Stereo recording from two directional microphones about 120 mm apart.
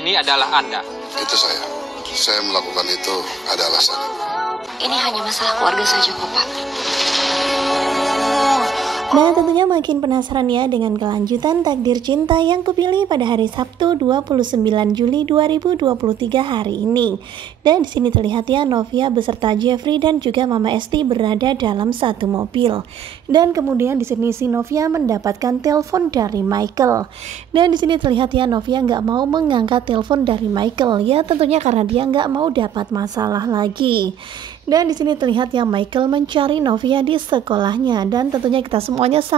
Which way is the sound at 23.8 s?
20° right (ahead or behind).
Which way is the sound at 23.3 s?
30° right (ahead or behind).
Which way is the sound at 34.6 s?
35° right (ahead or behind).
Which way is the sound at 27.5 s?
40° right (ahead or behind).